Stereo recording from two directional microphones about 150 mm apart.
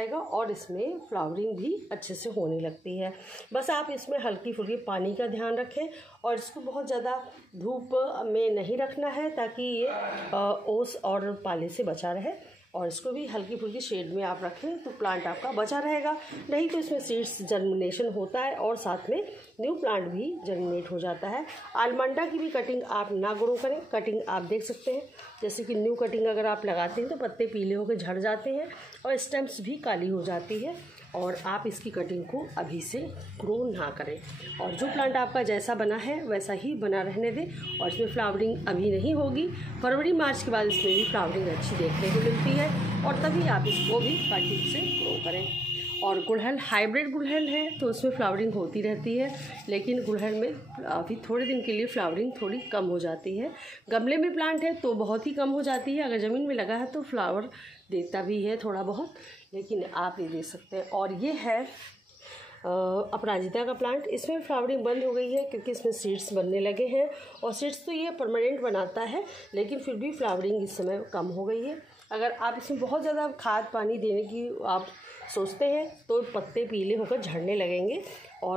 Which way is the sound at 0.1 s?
5° left (ahead or behind).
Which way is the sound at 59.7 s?
Centre (ahead or behind).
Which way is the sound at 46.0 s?
5° left (ahead or behind).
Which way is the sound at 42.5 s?
Centre (ahead or behind).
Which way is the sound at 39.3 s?
Centre (ahead or behind).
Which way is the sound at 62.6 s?
5° left (ahead or behind).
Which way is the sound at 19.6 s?
10° left (ahead or behind).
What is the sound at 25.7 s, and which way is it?
A woman's voice, 15° left (ahead or behind).